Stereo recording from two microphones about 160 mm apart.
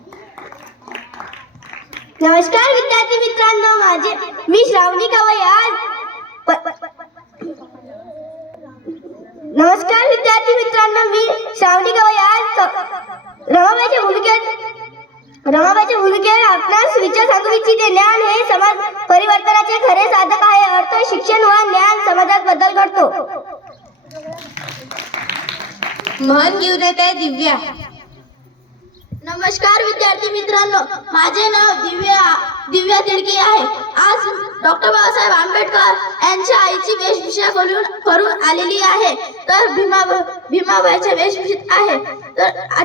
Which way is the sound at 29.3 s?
25° left (ahead or behind).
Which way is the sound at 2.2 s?
30° left (ahead or behind).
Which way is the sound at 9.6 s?
25° left (ahead or behind).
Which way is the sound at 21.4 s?
25° left (ahead or behind).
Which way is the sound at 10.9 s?
25° left (ahead or behind).